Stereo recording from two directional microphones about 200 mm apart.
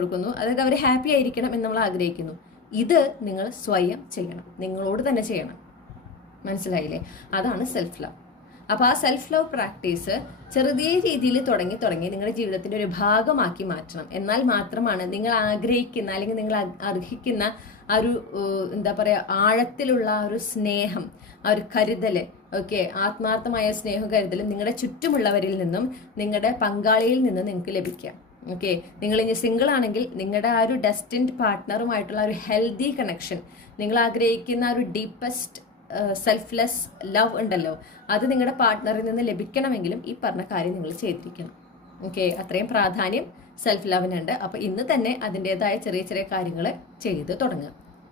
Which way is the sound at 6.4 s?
45° left (ahead or behind).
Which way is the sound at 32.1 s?
45° left (ahead or behind).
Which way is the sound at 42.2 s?
50° left (ahead or behind).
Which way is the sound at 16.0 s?
45° left (ahead or behind).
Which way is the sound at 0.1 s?
50° left (ahead or behind).